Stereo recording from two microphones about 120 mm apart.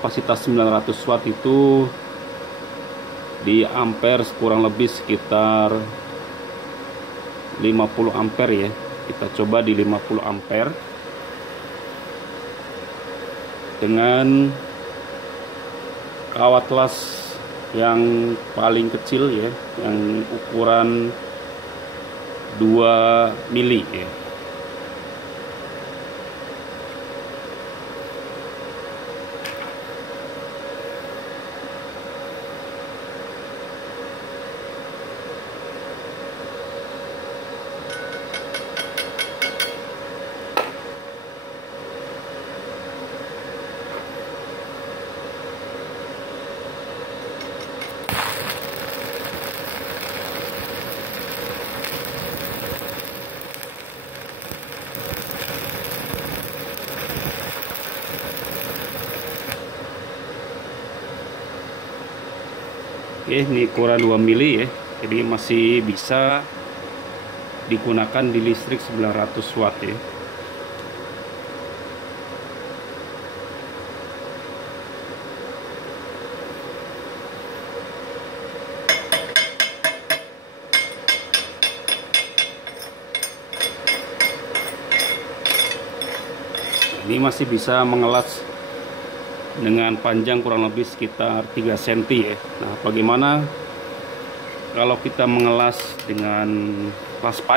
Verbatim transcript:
Kapasitas sembilan ratus watt itu di ampere kurang lebih sekitar lima puluh ampere ya. Kita coba di lima puluh ampere dengan kawat las yang paling kecil ya, yang ukuran dua mili ya. Oke, ini ukuran dua mili ya, jadi masih bisa digunakan di listrik sembilan ratus watt ya. Ini masih bisa mengelas dengan panjang kurang lebih sekitar tiga sentimeter ya. Nah, bagaimana kalau kita mengelas dengan kelas panjang?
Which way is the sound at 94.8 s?
90° right.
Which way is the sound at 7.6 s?
40° right (ahead or behind).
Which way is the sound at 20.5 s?
50° right (ahead or behind).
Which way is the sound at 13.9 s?
55° right (ahead or behind).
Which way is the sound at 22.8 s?
55° right (ahead or behind).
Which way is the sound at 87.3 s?
30° right (ahead or behind).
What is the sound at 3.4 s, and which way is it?
Speech, 45° right (ahead or behind).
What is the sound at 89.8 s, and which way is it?
Speech, 90° right.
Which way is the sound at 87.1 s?
45° right (ahead or behind).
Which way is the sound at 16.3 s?
50° right (ahead or behind).